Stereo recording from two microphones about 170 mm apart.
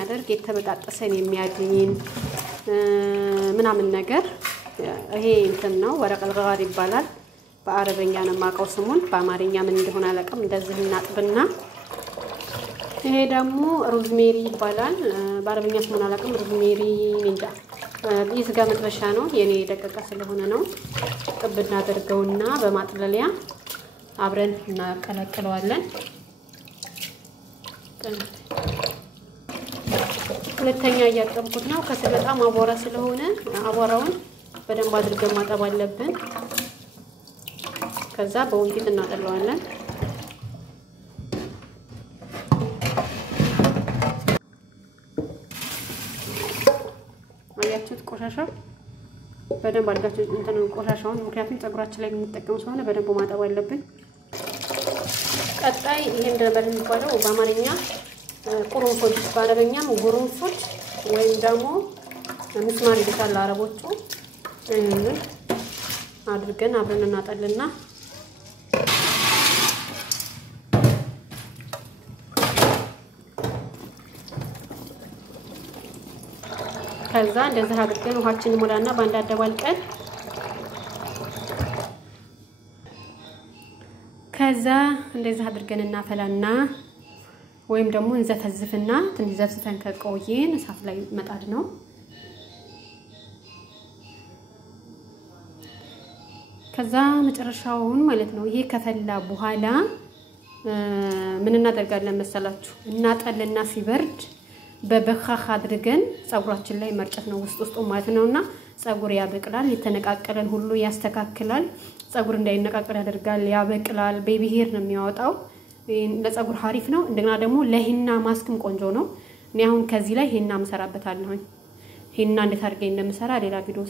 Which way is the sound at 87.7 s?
5° right (ahead or behind).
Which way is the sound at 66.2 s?
5° left (ahead or behind).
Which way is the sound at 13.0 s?
10° left (ahead or behind).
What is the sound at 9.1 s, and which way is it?
Speech, 5° left (ahead or behind).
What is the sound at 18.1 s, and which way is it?
Speech, 10° left (ahead or behind).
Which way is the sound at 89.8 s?
Centre (ahead or behind).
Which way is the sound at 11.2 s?
5° left (ahead or behind).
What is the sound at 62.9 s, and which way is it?
A woman's voice, 15° left (ahead or behind).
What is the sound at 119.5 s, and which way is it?
A woman's voice, centre (ahead or behind).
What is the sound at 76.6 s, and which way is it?
Water, 20° left (ahead or behind).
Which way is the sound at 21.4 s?
5° left (ahead or behind).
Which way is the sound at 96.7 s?
5° left (ahead or behind).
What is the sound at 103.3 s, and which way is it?
A woman's voice, 5° left (ahead or behind).